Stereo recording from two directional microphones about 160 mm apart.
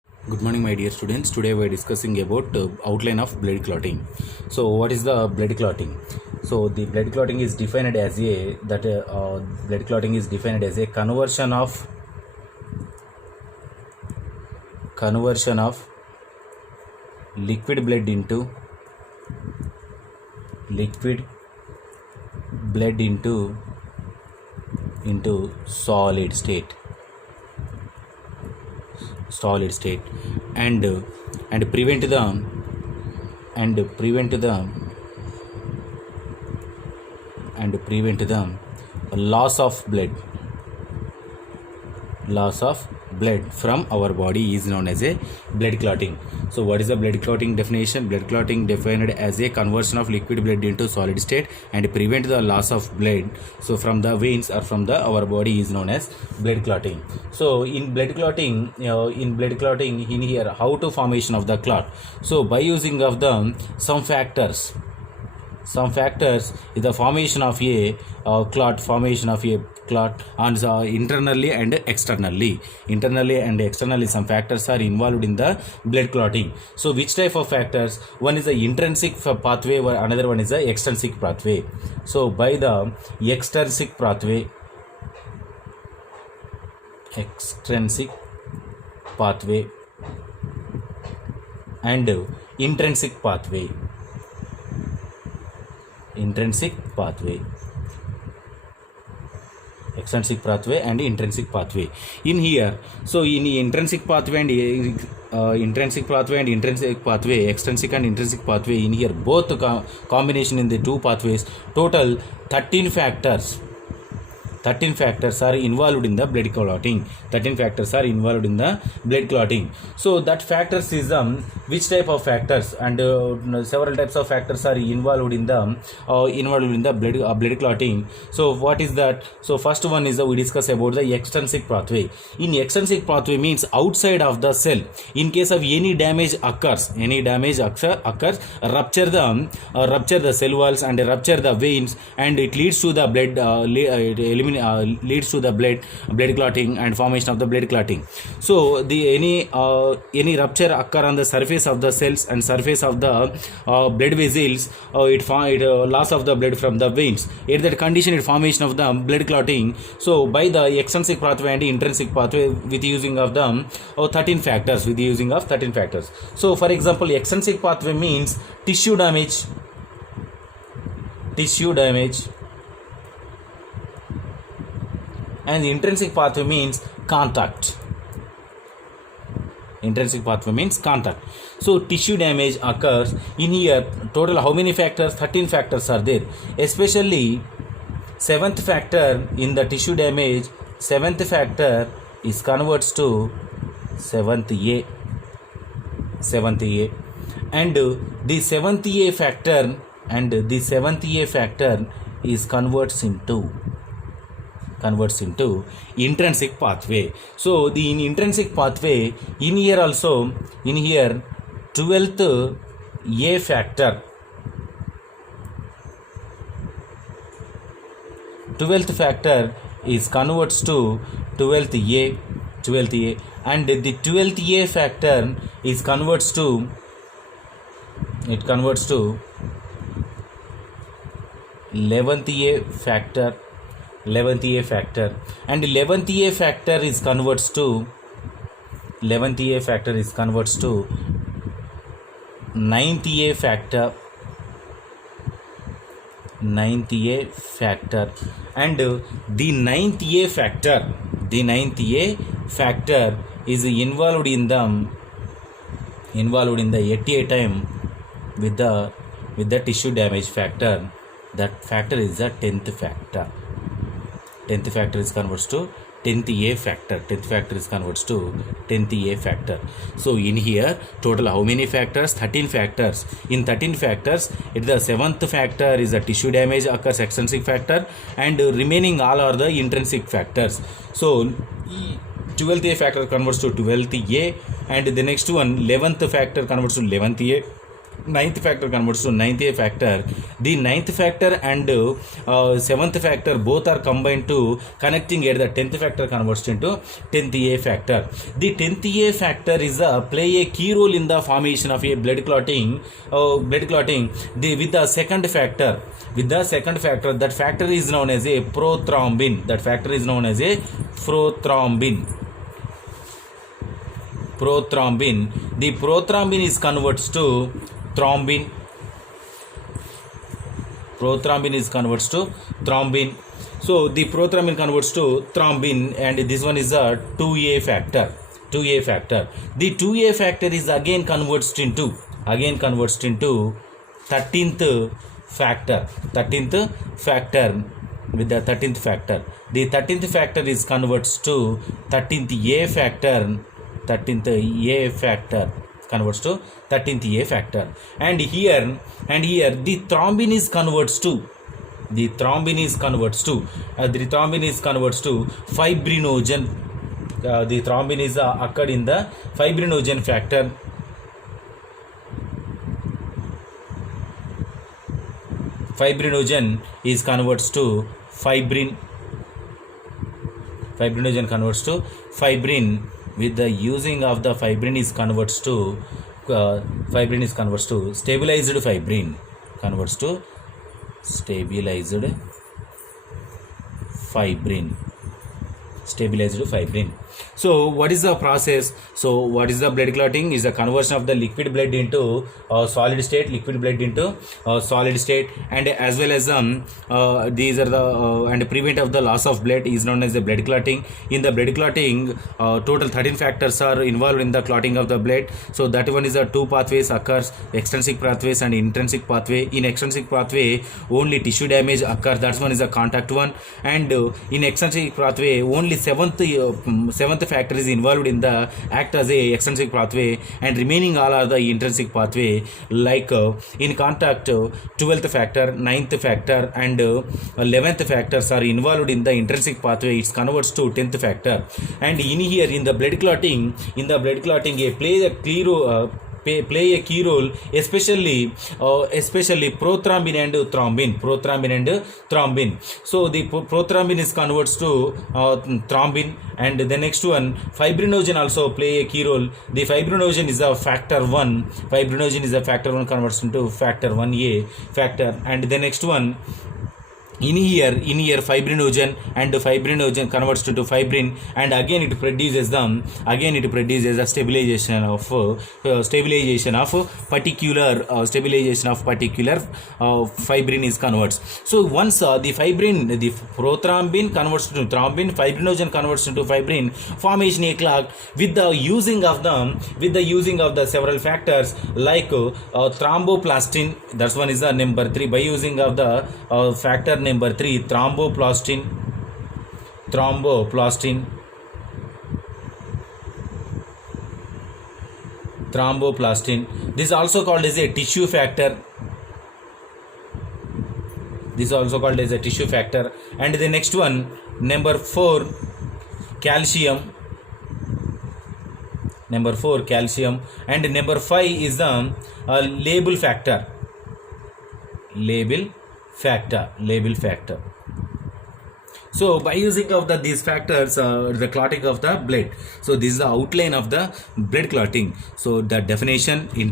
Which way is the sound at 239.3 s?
25° left (ahead or behind).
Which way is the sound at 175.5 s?
25° left (ahead or behind).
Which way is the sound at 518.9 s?
45° left (ahead or behind).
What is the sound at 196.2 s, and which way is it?
Speech, 25° left (ahead or behind).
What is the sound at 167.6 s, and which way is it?
Speech, 20° left (ahead or behind).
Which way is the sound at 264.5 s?
40° left (ahead or behind).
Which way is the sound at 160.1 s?
35° left (ahead or behind).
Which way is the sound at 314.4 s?
35° left (ahead or behind).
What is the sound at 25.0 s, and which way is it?
Speech, 25° left (ahead or behind).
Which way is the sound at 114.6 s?
35° left (ahead or behind).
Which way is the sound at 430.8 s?
55° left (ahead or behind).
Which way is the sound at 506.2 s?
40° left (ahead or behind).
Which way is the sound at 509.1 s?
40° left (ahead or behind).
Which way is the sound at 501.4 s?
40° left (ahead or behind).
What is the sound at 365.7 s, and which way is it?
Speech, 40° left (ahead or behind).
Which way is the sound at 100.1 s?
30° left (ahead or behind).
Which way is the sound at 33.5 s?
30° left (ahead or behind).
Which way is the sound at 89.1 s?
25° left (ahead or behind).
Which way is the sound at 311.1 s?
40° left (ahead or behind).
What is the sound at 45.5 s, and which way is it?
Speech, 45° left (ahead or behind).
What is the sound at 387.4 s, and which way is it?
Speech, 55° left (ahead or behind).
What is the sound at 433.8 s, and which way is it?
Speech, 45° left (ahead or behind).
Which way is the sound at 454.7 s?
45° left (ahead or behind).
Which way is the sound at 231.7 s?
30° left (ahead or behind).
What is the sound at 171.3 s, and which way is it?
Speech, 25° left (ahead or behind).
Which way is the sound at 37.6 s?
35° left (ahead or behind).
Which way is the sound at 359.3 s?
35° left (ahead or behind).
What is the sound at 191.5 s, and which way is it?
Speech, 25° left (ahead or behind).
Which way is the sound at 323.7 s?
50° left (ahead or behind).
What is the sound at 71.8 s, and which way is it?
Speech, 85° left.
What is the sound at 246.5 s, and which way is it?
Speech, 30° left (ahead or behind).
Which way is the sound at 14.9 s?
25° left (ahead or behind).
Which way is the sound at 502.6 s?
35° left (ahead or behind).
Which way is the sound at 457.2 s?
50° left (ahead or behind).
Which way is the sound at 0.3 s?
55° left (ahead or behind).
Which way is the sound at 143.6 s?
55° left (ahead or behind).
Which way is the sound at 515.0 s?
45° left (ahead or behind).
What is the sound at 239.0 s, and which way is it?
Speech, 30° left (ahead or behind).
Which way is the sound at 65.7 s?
30° left (ahead or behind).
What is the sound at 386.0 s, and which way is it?
Speech, 45° left (ahead or behind).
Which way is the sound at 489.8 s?
35° left (ahead or behind).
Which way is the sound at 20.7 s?
20° left (ahead or behind).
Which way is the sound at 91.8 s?
30° left (ahead or behind).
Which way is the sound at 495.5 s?
35° left (ahead or behind).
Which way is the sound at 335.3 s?
40° left (ahead or behind).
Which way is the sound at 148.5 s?
45° left (ahead or behind).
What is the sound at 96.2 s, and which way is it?
Speech, 30° left (ahead or behind).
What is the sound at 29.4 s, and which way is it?
Speech, 35° left (ahead or behind).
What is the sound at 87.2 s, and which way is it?
Speech, 25° left (ahead or behind).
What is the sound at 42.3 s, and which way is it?
Speech, 30° left (ahead or behind).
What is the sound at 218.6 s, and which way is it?
Speech, 30° left (ahead or behind).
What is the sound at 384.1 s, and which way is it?
A man's voice, 45° left (ahead or behind).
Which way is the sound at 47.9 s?
60° left (ahead or behind).